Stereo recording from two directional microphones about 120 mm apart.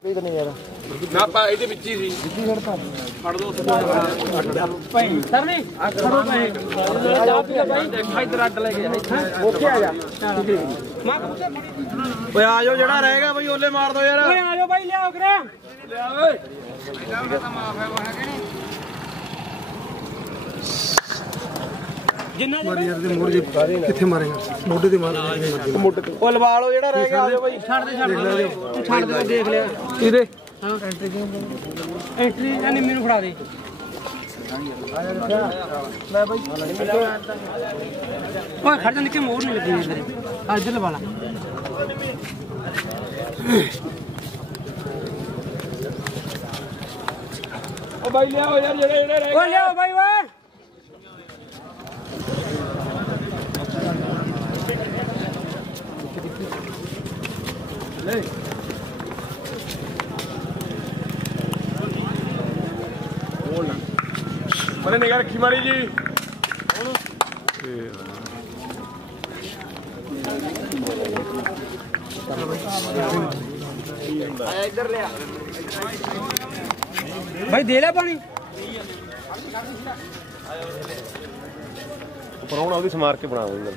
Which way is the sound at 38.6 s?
15° right (ahead or behind).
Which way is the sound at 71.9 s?
40° right (ahead or behind).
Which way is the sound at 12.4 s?
20° right (ahead or behind).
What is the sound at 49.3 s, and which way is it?
A man's voice, 20° left (ahead or behind).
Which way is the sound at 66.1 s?
45° left (ahead or behind).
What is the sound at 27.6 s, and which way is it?
Speech, 10° right (ahead or behind).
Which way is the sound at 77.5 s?
20° left (ahead or behind).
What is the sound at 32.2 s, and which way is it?
Speech, 40° left (ahead or behind).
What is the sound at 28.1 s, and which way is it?
Speech, 5° left (ahead or behind).